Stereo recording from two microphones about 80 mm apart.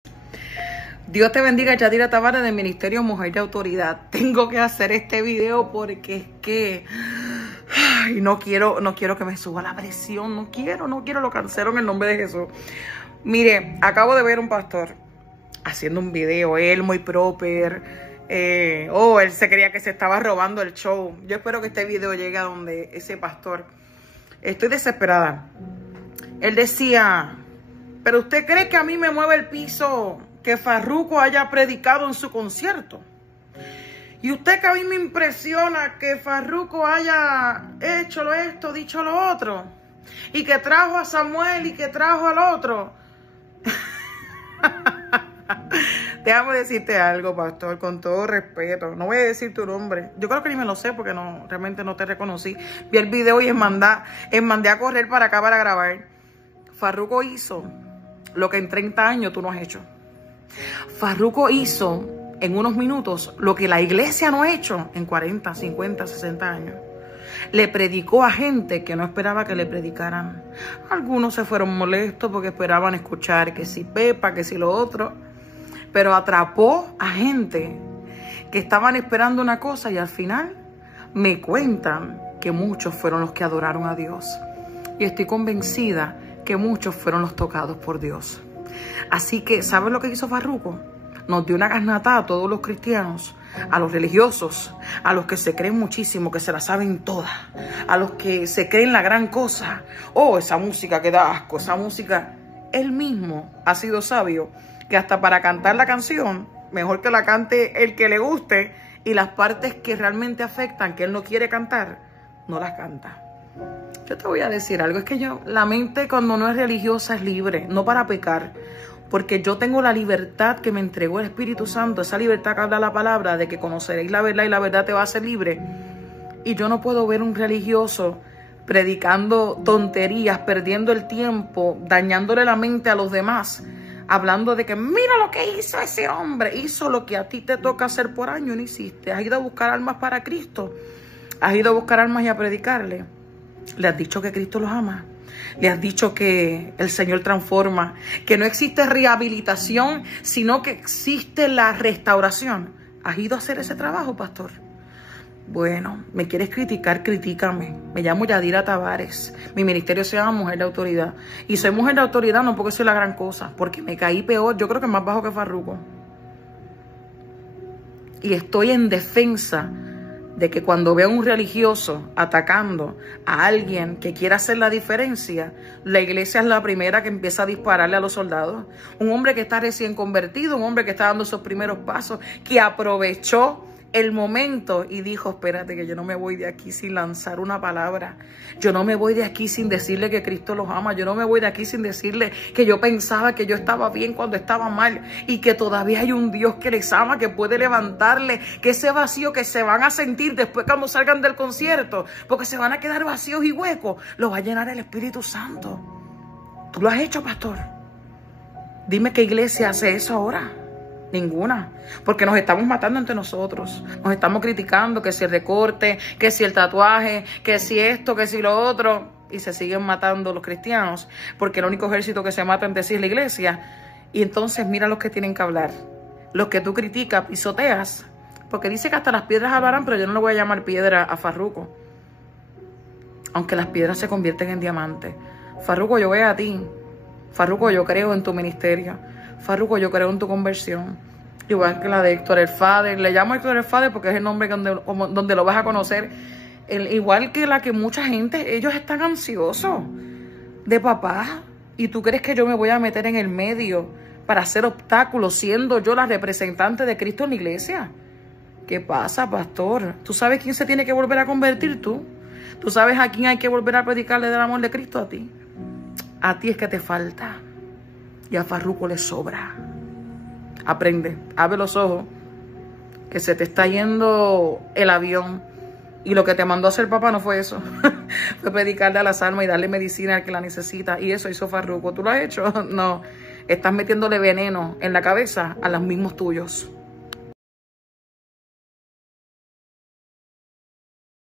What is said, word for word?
Dios te bendiga, Yadira Tavares del Ministerio Mujer de Autoridad. Tengo que hacer este video porque es que ay, no quiero, no quiero que me suba la presión. No quiero, no quiero, lo cancelo en el nombre de Jesús. Mire, acabo de ver un pastor haciendo un video, él muy proper. Eh, oh, él se creía que se estaba robando el show. Yo espero que este video llegue a donde ese pastor. Estoy desesperada. Él decía, ¿pero usted cree que a mí me mueve el piso que Farruko haya predicado en su concierto? ¿Y usted que a mí me impresiona que Farruko haya hecho lo esto, dicho lo otro? Y que trajo a Samuel y que trajo al otro. Déjame decirte algo, pastor, con todo respeto. No voy a decir tu nombre. Yo creo que ni me lo sé porque no, realmente no te reconocí. Vi el video y en mandé, en mandé a correr para acá para grabar. Farruko hizo lo que en treinta años tú no has hecho. Farruko hizo en unos minutos lo que la iglesia no ha hecho en cuarenta, cincuenta, sesenta años. Le predicó a gente que no esperaba que le predicaran. Algunos se fueron molestos porque esperaban escuchar que si Pepa, que si lo otro. Pero atrapó a gente que estaban esperando una cosa y al final me cuentan que muchos fueron los que adoraron a Dios. Y estoy convencida que muchos fueron los tocados por Dios. Así que, ¿sabes lo que hizo Farruko? Nos dio una garnatada a todos los cristianos, a los religiosos, a los que se creen muchísimo, que se la saben todas, a los que se creen la gran cosa. Oh, esa música que da asco, esa música. Él mismo ha sido sabio, que hasta para cantar la canción, mejor que la cante el que le guste, y las partes que realmente afectan, que él no quiere cantar, no las canta. Yo te voy a decir algo, es que yo, la mente cuando no es religiosa es libre, no para pecar, porque yo tengo la libertad que me entregó el Espíritu Santo, esa libertad que habla la palabra, de que conoceréis la verdad y la verdad te va a hacer libre. Y yo no puedo ver un religioso predicando tonterías, perdiendo el tiempo, dañándole la mente a los demás, hablando de que mira lo que hizo ese hombre, hizo lo que a ti te toca hacer por año y no hiciste. Has ido a buscar almas para Cristo, has ido a buscar almas y a predicarle. Le has dicho que Cristo los ama. Le has dicho que el Señor transforma, que no existe rehabilitación, sino que existe la restauración. ¿Has ido a hacer ese trabajo, pastor? Bueno, ¿me quieres criticar? Critícame. Me llamo Yadira Tavares. Mi ministerio se llama Mujer de Autoridad. Y soy mujer de autoridad no porque soy la gran cosa, porque me caí peor. Yo creo que más bajo que Farruko. Y estoy en defensa de que cuando veo a un religioso atacando a alguien que quiera hacer la diferencia, la iglesia es la primera que empieza a dispararle a los soldados. Un hombre que está recién convertido, un hombre que está dando sus primeros pasos, que aprovechó el momento y dijo, espérate que yo no me voy de aquí sin lanzar una palabra. Yo no me voy de aquí sin decirle que Cristo los ama. Yo no me voy de aquí sin decirle que yo pensaba que yo estaba bien cuando estaba mal y que todavía hay un Dios que les ama, que puede levantarle, que ese vacío que se van a sentir después cuando salgan del concierto, porque se van a quedar vacíos y huecos, lo va a llenar el Espíritu Santo. ¿Tú lo has hecho, pastor? Dime qué iglesia hace eso ahora. Ninguna, porque nos estamos matando entre nosotros, nos estamos criticando que si el recorte, que si el tatuaje, que si esto, que si lo otro, y se siguen matando los cristianos, porque el único ejército que se mata entre sí es la iglesia. Y entonces mira los que tienen que hablar, los que tú criticas, pisoteas, porque dice que hasta las piedras hablarán, pero yo no le voy a llamar piedra a Farruko, aunque las piedras se convierten en diamantes. Farruko, yo veo a ti. Farruko, yo creo en tu ministerio. Farruko, yo creo en tu conversión. Igual que la de Héctor el Fader. Le llamo Héctor el Fader porque es el nombre donde, como, donde lo vas a conocer. El, igual que la que mucha gente, ellos están ansiosos de papá. ¿Y tú crees que yo me voy a meter en el medio para hacer obstáculos siendo yo la representante de Cristo en la iglesia? ¿Qué pasa, pastor? ¿Tú sabes quién se tiene que volver a convertir tú? ¿Tú sabes a quién hay que volver a predicarle del amor de Cristo? A ti. A ti es que te falta. Y a Farruko le sobra. Aprende, abre los ojos, que se te está yendo el avión. Y lo que te mandó a hacer papá no fue eso. Fue predicarle a las almas y darle medicina al que la necesita. Y eso hizo Farruko. ¿Tú lo has hecho? No. Estás metiéndole veneno en la cabeza a los mismos tuyos.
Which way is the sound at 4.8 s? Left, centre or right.
Right.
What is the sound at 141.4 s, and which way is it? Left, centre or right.
A woman's voice, right.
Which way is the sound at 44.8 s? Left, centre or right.
Right.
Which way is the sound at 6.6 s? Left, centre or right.
Centre.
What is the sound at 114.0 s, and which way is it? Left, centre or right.
Speech, right.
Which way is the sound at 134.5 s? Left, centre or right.
Right.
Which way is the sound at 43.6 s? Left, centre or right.
Right.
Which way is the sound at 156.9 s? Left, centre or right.
Right.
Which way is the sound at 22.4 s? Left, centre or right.
Right.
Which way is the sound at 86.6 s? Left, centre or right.
Right.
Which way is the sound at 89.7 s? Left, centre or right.
Right.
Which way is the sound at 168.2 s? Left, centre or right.
Right.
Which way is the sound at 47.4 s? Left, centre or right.
Right.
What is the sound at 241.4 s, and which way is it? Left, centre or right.
A man's voice, right.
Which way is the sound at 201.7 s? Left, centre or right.
Right.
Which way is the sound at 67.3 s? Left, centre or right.
Right.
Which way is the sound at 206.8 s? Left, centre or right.
Right.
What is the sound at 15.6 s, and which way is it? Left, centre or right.
Speech, centre.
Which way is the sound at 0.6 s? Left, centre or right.
Centre.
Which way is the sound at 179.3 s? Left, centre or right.
Right.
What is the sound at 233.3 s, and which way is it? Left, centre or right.
A man's voice, right.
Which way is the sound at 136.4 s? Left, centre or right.
Right.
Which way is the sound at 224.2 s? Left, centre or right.
Right.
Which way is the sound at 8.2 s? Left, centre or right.
Centre.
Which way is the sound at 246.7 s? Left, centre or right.
Right.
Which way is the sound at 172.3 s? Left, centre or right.
Right.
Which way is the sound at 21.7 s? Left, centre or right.
Right.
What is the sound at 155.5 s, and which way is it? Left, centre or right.
A woman's voice, right.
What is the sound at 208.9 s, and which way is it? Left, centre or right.
Speech, right.